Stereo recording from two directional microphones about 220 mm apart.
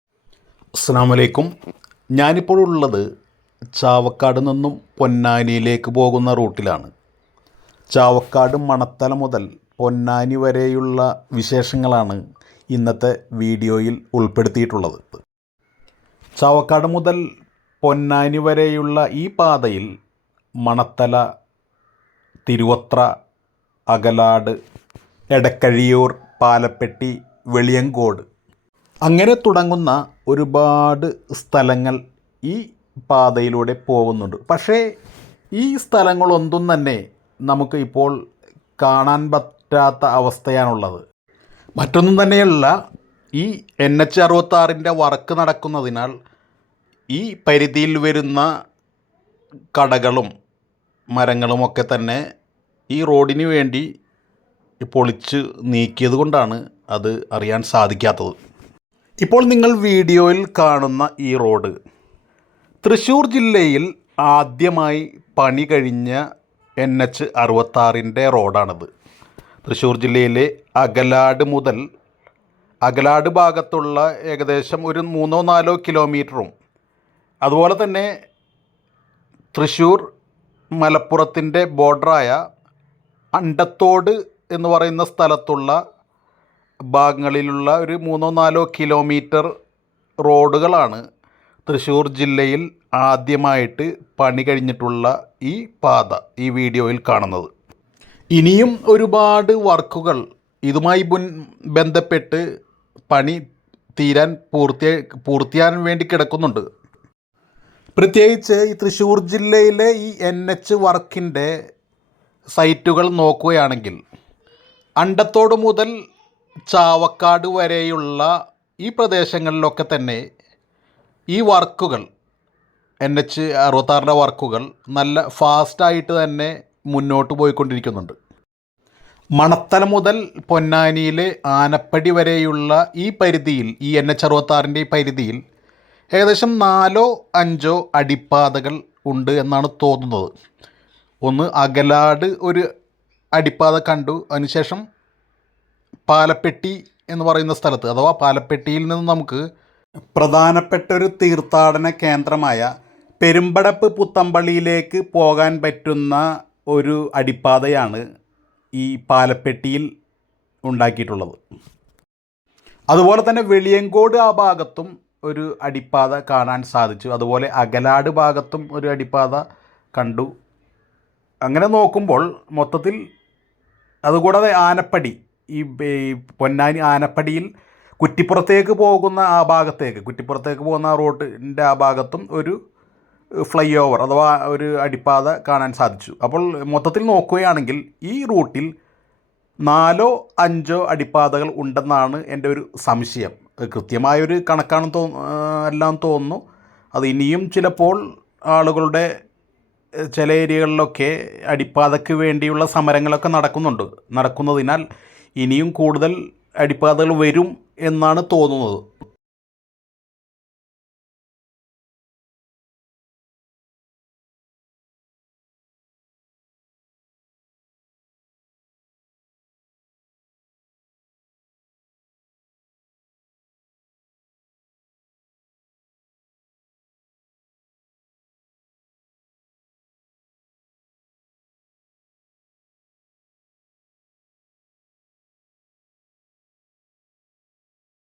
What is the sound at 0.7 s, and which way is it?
Speech, 20° left (ahead or behind).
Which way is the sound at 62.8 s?
5° right (ahead or behind).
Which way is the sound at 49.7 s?
Centre (ahead or behind).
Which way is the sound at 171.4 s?
10° left (ahead or behind).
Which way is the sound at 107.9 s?
25° left (ahead or behind).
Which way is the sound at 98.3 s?
20° left (ahead or behind).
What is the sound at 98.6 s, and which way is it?
A man's voice, 5° left (ahead or behind).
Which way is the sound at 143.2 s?
Centre (ahead or behind).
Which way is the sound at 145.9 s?
Centre (ahead or behind).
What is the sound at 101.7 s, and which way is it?
Speech, 5° left (ahead or behind).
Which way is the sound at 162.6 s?
15° left (ahead or behind).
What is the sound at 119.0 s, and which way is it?
Speech, centre (ahead or behind).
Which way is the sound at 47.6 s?
5° left (ahead or behind).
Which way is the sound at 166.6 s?
10° left (ahead or behind).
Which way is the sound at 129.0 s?
15° left (ahead or behind).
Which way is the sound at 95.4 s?
5° right (ahead or behind).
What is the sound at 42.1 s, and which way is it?
Speech, 10° left (ahead or behind).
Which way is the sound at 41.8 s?
20° left (ahead or behind).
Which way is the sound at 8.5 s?
15° left (ahead or behind).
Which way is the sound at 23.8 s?
10° left (ahead or behind).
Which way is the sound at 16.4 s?
20° left (ahead or behind).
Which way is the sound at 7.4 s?
20° left (ahead or behind).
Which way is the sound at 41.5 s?
15° left (ahead or behind).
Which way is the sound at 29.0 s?
25° left (ahead or behind).